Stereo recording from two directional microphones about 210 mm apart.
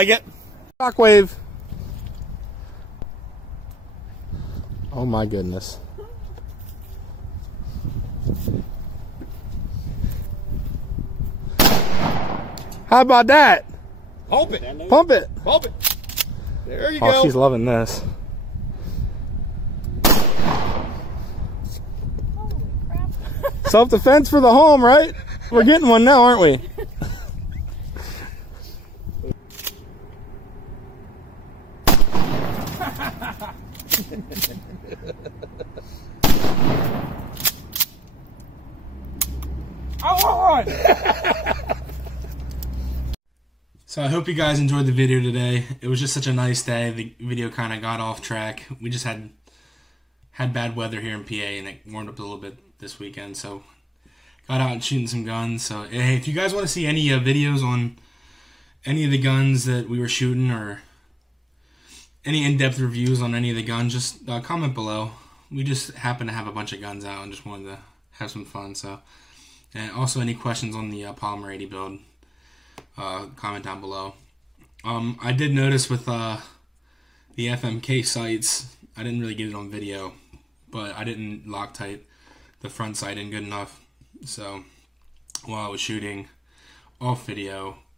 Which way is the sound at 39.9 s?
10° right (ahead or behind).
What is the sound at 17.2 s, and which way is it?
Speech, 5° left (ahead or behind).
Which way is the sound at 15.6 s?
5° right (ahead or behind).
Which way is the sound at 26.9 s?
25° left (ahead or behind).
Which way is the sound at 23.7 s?
15° left (ahead or behind).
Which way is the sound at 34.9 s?
50° right (ahead or behind).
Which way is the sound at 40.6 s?
50° right (ahead or behind).